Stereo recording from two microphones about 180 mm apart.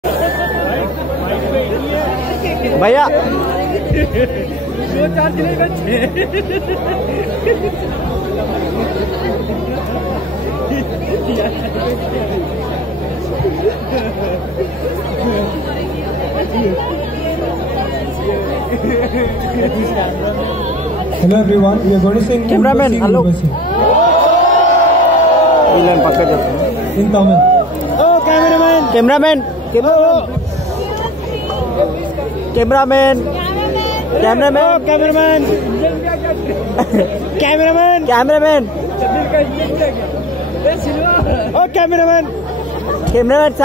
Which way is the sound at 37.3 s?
40° left (ahead or behind).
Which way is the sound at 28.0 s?
40° left (ahead or behind).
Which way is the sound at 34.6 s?
40° left (ahead or behind).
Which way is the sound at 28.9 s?
5° left (ahead or behind).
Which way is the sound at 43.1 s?
15° left (ahead or behind).